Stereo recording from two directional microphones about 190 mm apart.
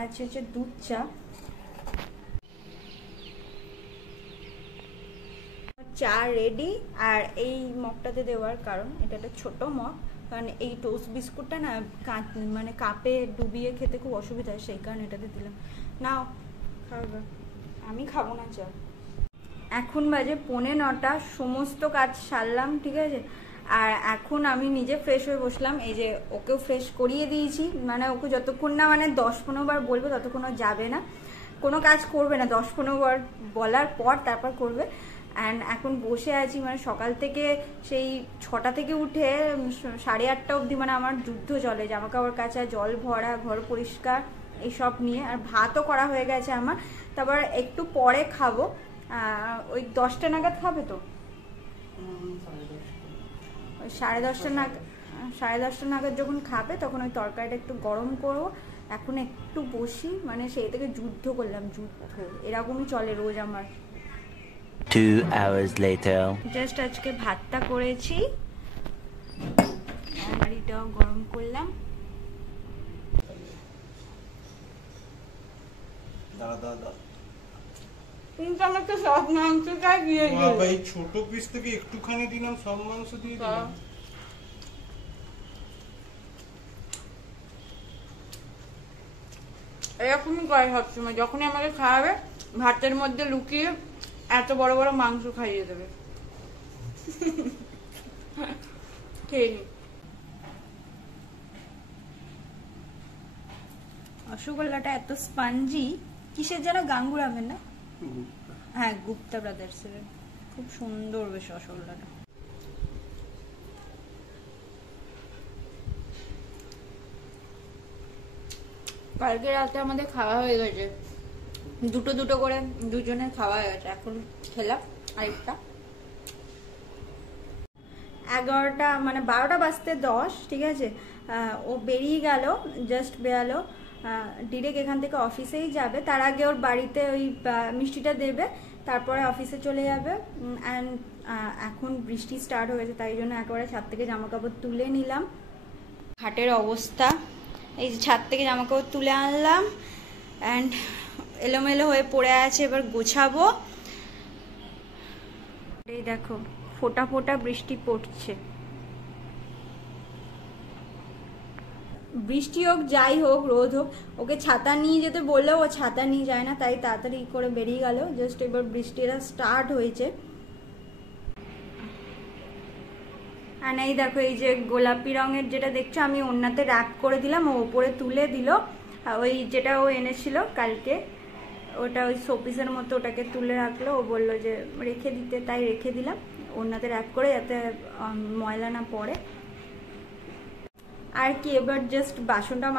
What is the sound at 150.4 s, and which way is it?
A woman's voice, 10° right (ahead or behind).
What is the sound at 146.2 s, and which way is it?
A woman's voice, 10° right (ahead or behind).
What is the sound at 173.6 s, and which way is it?
A woman's voice, 5° left (ahead or behind).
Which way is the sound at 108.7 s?
15° left (ahead or behind).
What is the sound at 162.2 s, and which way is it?
A woman's voice, 25° left (ahead or behind).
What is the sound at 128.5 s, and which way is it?
A woman's voice, 10° left (ahead or behind).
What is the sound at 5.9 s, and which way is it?
A woman's voice, 20° left (ahead or behind).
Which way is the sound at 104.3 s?
10° left (ahead or behind).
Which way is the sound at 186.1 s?
5° left (ahead or behind).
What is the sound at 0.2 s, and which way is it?
A woman's voice, 15° left (ahead or behind).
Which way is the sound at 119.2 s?
10° right (ahead or behind).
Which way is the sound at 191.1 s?
5° left (ahead or behind).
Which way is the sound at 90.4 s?
15° right (ahead or behind).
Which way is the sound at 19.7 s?
10° left (ahead or behind).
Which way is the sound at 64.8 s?
Centre (ahead or behind).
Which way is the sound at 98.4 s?
15° right (ahead or behind).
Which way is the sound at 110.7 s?
10° left (ahead or behind).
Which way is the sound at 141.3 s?
15° left (ahead or behind).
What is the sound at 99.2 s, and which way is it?
Speech, 10° right (ahead or behind).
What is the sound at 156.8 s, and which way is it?
A woman's voice, 5° left (ahead or behind).